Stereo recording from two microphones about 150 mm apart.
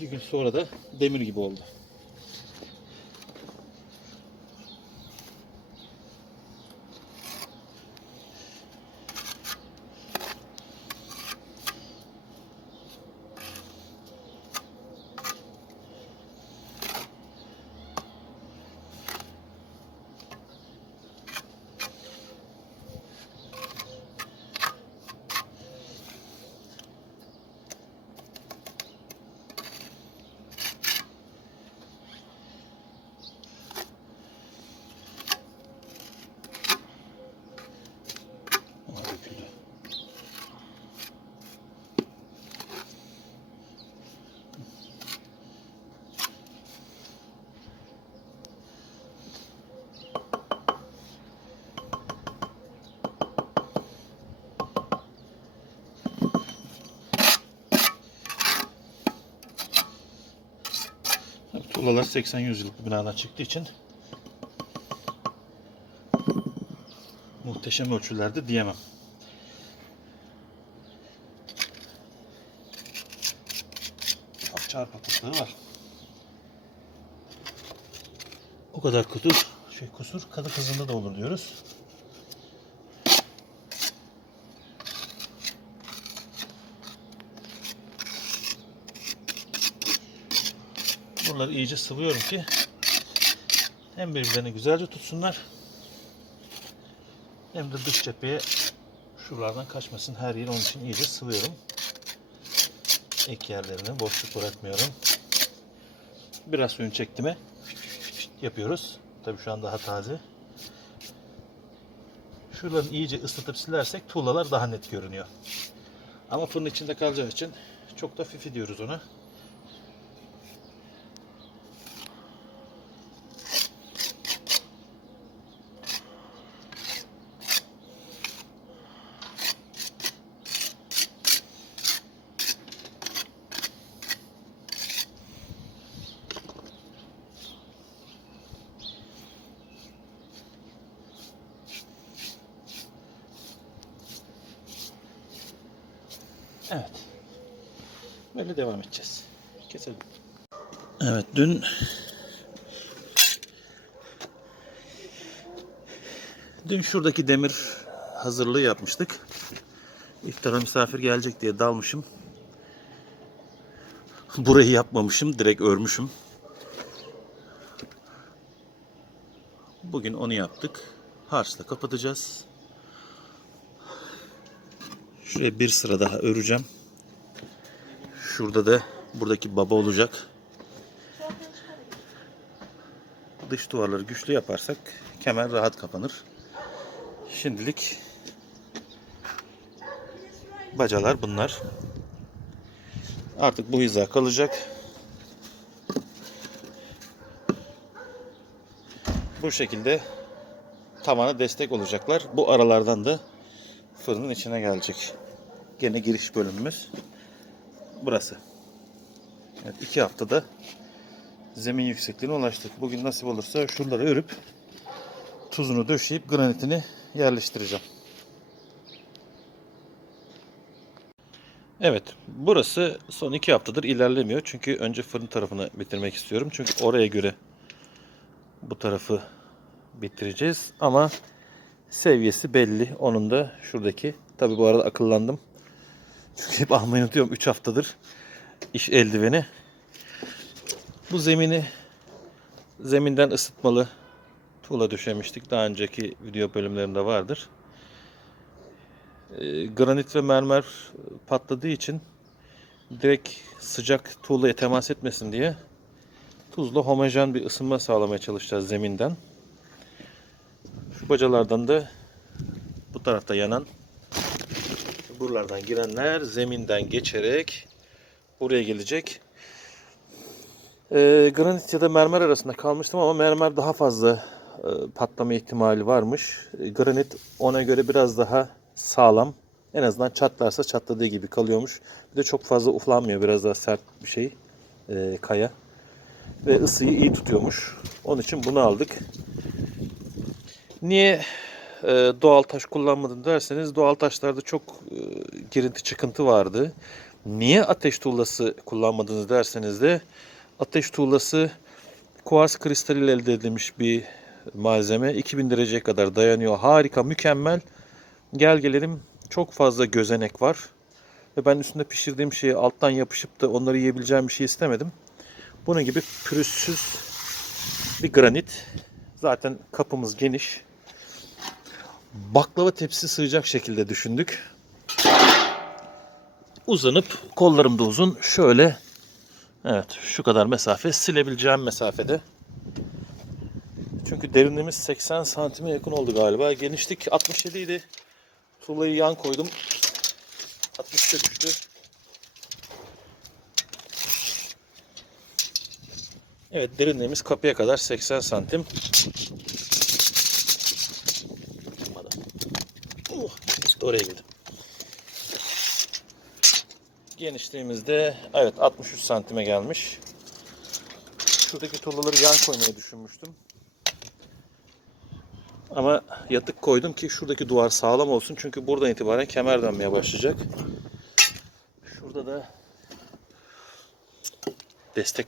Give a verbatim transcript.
İki gün sonra da demir gibi oldu. Tuğlalar seksen yüz yıllık bir binadan çıktığı için muhteşem ölçülerde diyemem. Çarpı atıkları var. O kadar kusur, şey kusur kadı kızında da olur diyoruz. Bunları iyice sıvıyorum ki hem birbirlerini güzelce tutsunlar hem de dış cepheye şuralardan kaçmasın. Her yeri onun için iyice sıvıyorum. Ek yerlerine boşluk bırakmıyorum. Biraz suyun çekti mi yapıyoruz. Tabii şu an daha taze. Şuraları iyice ıslatıp silersek tuğlalar daha net görünüyor. Ama fırın içinde kalacağı için çok da fifi diyoruz ona. Evet. Böyle devam edeceğiz. Keselim. Evet, dün dün şuradaki demir hazırlığı yapmıştık. İftara misafir gelecek diye dalmışım. Burayı yapmamışım, direkt örmüşüm. Bugün onu yaptık. Harçla kapatacağız. Şuraya bir sıra daha öreceğim. Şurada da buradaki baba olacak. Dış duvarları güçlü yaparsak kemer rahat kapanır. Şimdilik bacalar bunlar. Artık bu hiza kalacak. Bu şekilde tavana destek olacaklar. Bu aralardan da fırının içine gelecek. Gene giriş bölümümüz. burası. Evet, iki haftada zemin yüksekliğine ulaştık. Bugün nasip olursa şuraları örüp tuzunu döşeyip granitini yerleştireceğim. Evet, burası son iki haftadır ilerlemiyor. Çünkü önce fırın tarafını bitirmek istiyorum. Çünkü oraya göre bu tarafı bitireceğiz. Ama seviyesi belli. Onun da şuradaki. Tabi bu arada akıllandım. Çünkü hep almayı unutuyorum. üç haftadır iş eldiveni. Bu zemini zeminden ısıtmalı tuğla döşemiştik. Daha önceki video bölümlerinde vardır. E, granit ve mermer patladığı için direkt sıcak tuğlaya temas etmesin diye tuzla homojen bir ısınma sağlamaya çalışacağız zeminden. Şu bacalardan da bu tarafta yanan, buralardan girenler zeminden geçerek buraya gelecek. E, granit ya da mermer arasında kalmıştım ama mermer daha fazla e, patlama ihtimali varmış. E, granit ona göre biraz daha sağlam. En azından çatlarsa çatladığı gibi kalıyormuş. Bir de çok fazla uflanmıyor. Biraz daha sert bir şey. E, kaya. Ve ısıyı iyi tutuyormuş. Onun için bunu aldık. Niye e, doğal taş kullanmadın derseniz, doğal taşlarda çok e, girinti çıkıntı vardı. Niye ateş tuğlası kullanmadınız derseniz de, ateş tuğlası kuars kristaliyle elde edilmiş bir malzeme. iki bin dereceye kadar dayanıyor. Harika, mükemmel. Gel gelelim çok fazla gözenek var. Ve ben üstünde pişirdiğim şeyi alttan yapışıp da onları yiyebileceğim bir şey istemedim. Bunun gibi pürüzsüz bir granit. Zaten kapımız geniş. Baklava tepsi sığacak şekilde düşündük. Uzanıp, kollarım da uzun. Şöyle, evet, şu kadar mesafe, silebileceğim mesafede. Çünkü derinliğimiz seksen santime yakın oldu galiba. Genişlik altmış yedi idi. Tuğlayı yan koydum. altmış üçe düştü. Evet, derinliğimiz kapıya kadar seksen santim. Uh, oraya girdim. Genişliğimizde evet altmış üç santime gelmiş. Şuradaki tuğlaları yan koymayı düşünmüştüm. Ama yatık koydum ki şuradaki duvar sağlam olsun. Çünkü buradan itibaren kemer dönmeye başlayacak. Şurada da destek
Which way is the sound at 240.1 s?
20° left (ahead or behind).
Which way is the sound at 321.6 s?
20° left (ahead or behind).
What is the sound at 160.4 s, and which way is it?
Speech, 10° left (ahead or behind).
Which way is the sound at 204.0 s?
25° left (ahead or behind).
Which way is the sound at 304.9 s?
10° left (ahead or behind).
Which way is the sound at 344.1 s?
60° right (ahead or behind).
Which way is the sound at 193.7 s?
45° left (ahead or behind).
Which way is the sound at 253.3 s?
45° left (ahead or behind).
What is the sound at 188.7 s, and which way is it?
Vehicle, 60° right (ahead or behind).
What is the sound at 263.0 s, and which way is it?
Speech, 15° right (ahead or behind).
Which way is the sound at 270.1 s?
10° left (ahead or behind).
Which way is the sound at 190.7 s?
10° left (ahead or behind).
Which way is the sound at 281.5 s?
20° left (ahead or behind).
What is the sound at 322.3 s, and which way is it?
Speech, 25° left (ahead or behind).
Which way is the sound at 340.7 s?
90° right.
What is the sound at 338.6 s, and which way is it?
Speech, 20° left (ahead or behind).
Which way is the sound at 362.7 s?
20° left (ahead or behind).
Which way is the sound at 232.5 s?
10° left (ahead or behind).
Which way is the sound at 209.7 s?
20° left (ahead or behind).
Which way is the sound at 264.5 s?
70° right (ahead or behind).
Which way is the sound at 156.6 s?
35° left (ahead or behind).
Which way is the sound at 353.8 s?
40° left (ahead or behind).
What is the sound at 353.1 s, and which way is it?
Rodents, 50° left (ahead or behind).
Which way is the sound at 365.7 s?
15° left (ahead or behind).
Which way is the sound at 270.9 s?
15° left (ahead or behind).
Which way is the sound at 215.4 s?
25° left (ahead or behind).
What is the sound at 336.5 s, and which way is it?
Speech, 35° left (ahead or behind).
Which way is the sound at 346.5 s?
35° left (ahead or behind).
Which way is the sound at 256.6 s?
5° left (ahead or behind).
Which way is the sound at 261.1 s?
10° left (ahead or behind).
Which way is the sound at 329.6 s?
5° right (ahead or behind).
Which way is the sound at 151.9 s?
30° left (ahead or behind).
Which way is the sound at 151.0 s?
35° left (ahead or behind).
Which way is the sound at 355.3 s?
40° right (ahead or behind).